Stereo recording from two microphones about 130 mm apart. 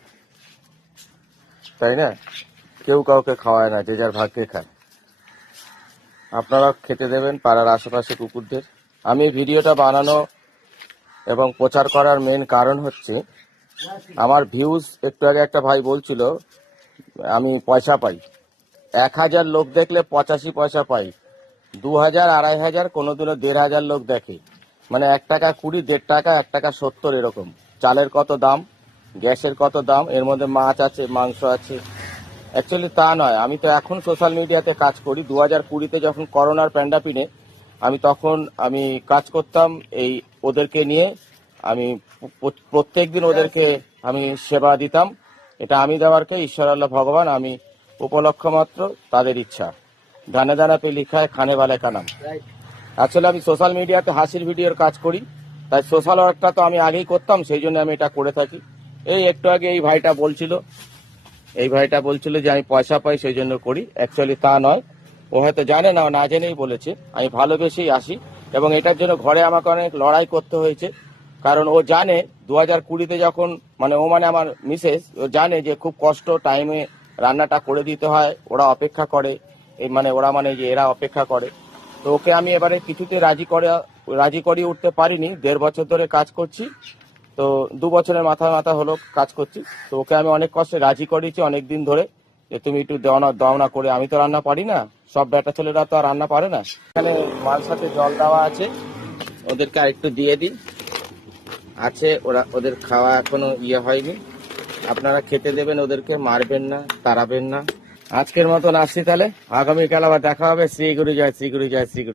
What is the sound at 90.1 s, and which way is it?
A man's voice, 35° right (ahead or behind).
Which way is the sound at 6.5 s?
30° right (ahead or behind).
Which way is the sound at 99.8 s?
35° right (ahead or behind).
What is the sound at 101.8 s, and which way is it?
A man's voice, 30° right (ahead or behind).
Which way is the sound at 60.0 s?
25° right (ahead or behind).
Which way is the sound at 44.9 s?
35° right (ahead or behind).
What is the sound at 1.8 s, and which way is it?
Speech, 25° right (ahead or behind).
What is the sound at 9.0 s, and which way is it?
A man's voice, 35° right (ahead or behind).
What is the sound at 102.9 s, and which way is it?
A man's voice, 40° right (ahead or behind).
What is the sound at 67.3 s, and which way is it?
A man's voice, 40° right (ahead or behind).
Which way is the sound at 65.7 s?
50° right (ahead or behind).